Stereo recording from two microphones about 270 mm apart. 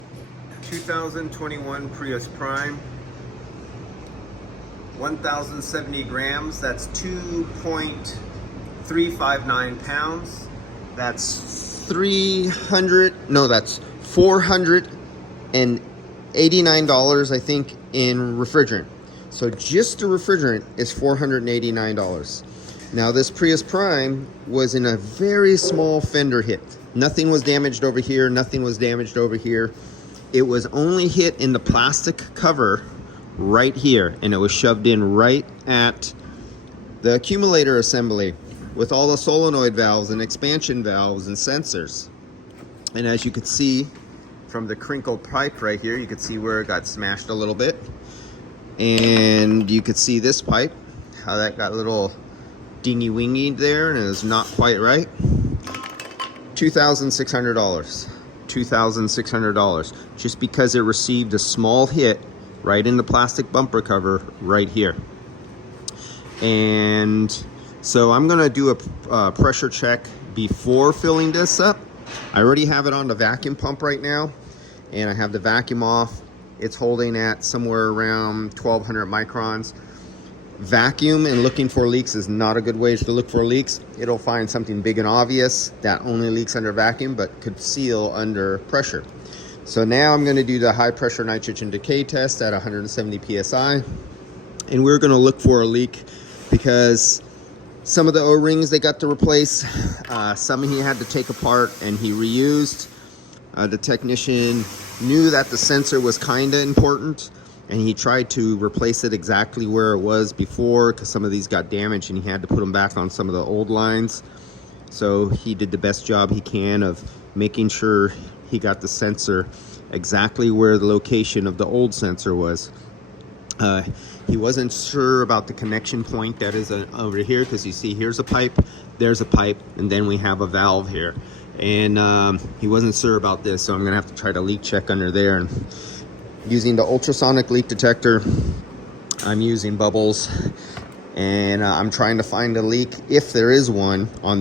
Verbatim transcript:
two thousand twenty-one Prius Prime, one thousand seventy grams, that's two point three five nine pounds. That's three hundred, no, that's four hundred eighty-nine dollars, I think, in refrigerant. So just the refrigerant is four hundred eighty-nine dollars. Now this Prius Prime was in a very small fender hit. Nothing was damaged over here, nothing was damaged over here. It was only hit in the plastic cover right here, and it was shoved in right at the accumulator assembly with all the solenoid valves and expansion valves and sensors. And as you could see from the crinkled pipe right here, you could see where it got smashed a little bit. And you could see this pipe, how that got a little dingy-wingy there, and it was not quite right. two thousand six hundred dollars. two thousand six hundred dollars. Just because it received a small hit right in the plastic bumper cover right here. And so I'm gonna do a uh, pressure check before filling this up. I already have it on the vacuum pump right now, and I have the vacuum off. It's holding at somewhere around twelve hundred microns. Vacuum and looking for leaks is not a good way to look for leaks. It'll find something big and obvious that only leaks under vacuum but could seal under pressure. So now I'm going to do the high pressure nitrogen decay test at one hundred seventy P S I, and we're going to look for a leak because some of the O-rings they got to replace, uh, some he had to take apart and he reused. Uh, the technician knew that the sensor was kind of important, and he tried to replace it exactly where it was before because some of these got damaged and he had to put them back on some of the old lines. So he did the best job he can of making sure he got the sensor exactly where the location of the old sensor was. Uh, he wasn't sure about the connection point that is uh, over here, because you see here's a pipe, there's a pipe, and then we have a valve here. And um, he wasn't sure about this, so I'm gonna have to try to leak check under there. And using the ultrasonic leak detector, I'm using bubbles, and uh, I'm trying to find a leak, if there is one, on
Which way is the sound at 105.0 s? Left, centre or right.
Centre.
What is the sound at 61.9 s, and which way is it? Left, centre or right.
A man's voice, centre.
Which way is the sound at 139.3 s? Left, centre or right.
Centre.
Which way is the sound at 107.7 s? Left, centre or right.
Centre.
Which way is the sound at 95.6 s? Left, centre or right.
Left.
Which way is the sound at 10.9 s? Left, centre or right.
Centre.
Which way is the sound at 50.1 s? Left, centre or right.
Left.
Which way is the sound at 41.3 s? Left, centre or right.
Left.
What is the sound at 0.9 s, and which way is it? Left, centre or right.
Speech, centre.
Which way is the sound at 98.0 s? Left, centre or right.
Centre.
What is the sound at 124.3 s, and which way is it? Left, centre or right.
A man's voice, left.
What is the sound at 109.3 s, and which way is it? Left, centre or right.
Speech, centre.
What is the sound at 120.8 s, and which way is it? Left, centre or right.
Speech, left.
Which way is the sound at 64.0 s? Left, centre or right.
Right.